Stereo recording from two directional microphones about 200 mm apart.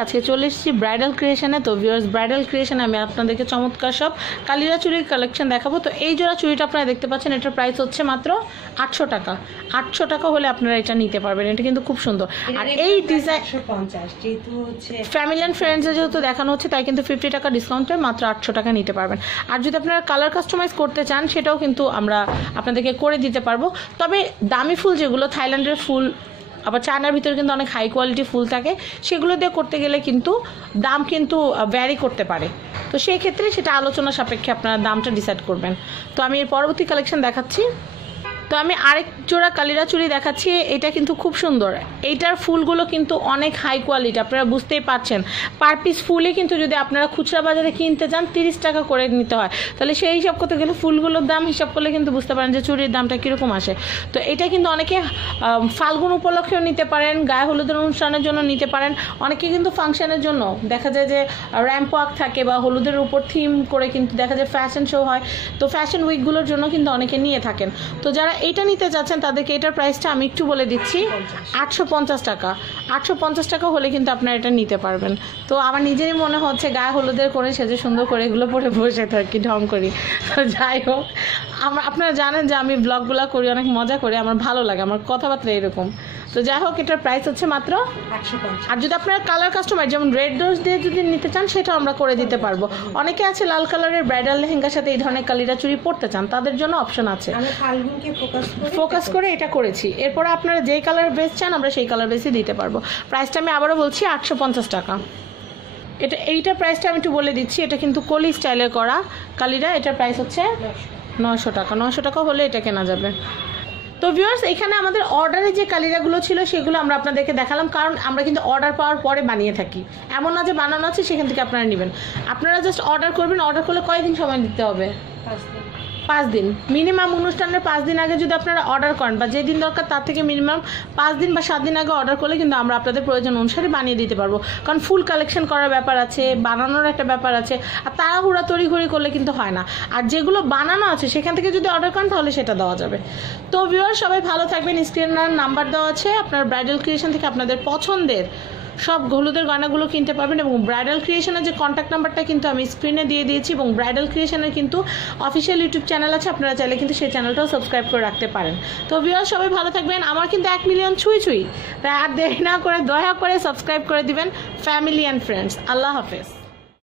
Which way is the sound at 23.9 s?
Centre (ahead or behind).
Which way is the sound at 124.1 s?
5° right (ahead or behind).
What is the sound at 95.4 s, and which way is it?
A woman's voice, 10° right (ahead or behind).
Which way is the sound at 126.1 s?
Centre (ahead or behind).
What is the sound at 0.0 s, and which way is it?
A woman's voice, 10° right (ahead or behind).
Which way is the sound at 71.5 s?
15° right (ahead or behind).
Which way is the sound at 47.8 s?
5° left (ahead or behind).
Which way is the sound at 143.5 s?
20° right (ahead or behind).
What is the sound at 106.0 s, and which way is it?
A woman's voice, 10° right (ahead or behind).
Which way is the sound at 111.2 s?
15° right (ahead or behind).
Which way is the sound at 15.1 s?
Centre (ahead or behind).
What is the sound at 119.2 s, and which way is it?
A woman's voice, 15° right (ahead or behind).